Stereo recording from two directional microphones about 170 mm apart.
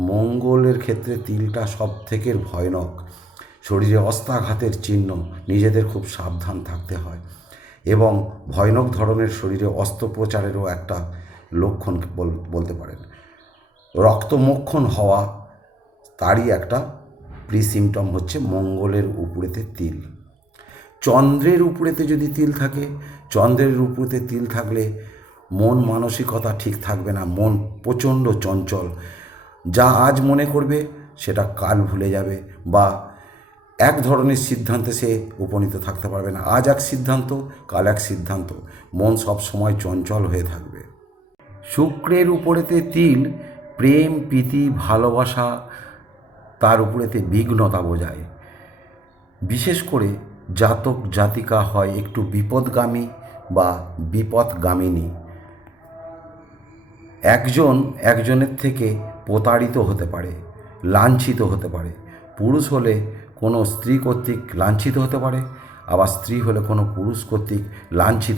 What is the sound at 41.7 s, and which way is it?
A man's voice, 10° right (ahead or behind).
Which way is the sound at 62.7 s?
10° right (ahead or behind).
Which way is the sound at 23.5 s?
10° right (ahead or behind).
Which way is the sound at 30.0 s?
5° right (ahead or behind).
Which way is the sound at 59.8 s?
25° right (ahead or behind).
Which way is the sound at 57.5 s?
10° right (ahead or behind).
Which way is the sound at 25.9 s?
5° right (ahead or behind).